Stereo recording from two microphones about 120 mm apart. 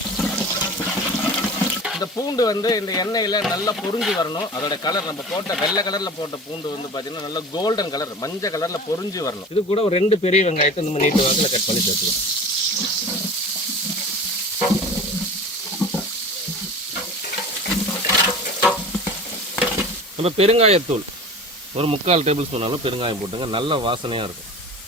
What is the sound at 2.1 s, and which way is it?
Speech, 30° left (ahead or behind).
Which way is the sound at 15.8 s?
25° left (ahead or behind).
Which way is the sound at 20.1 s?
60° right (ahead or behind).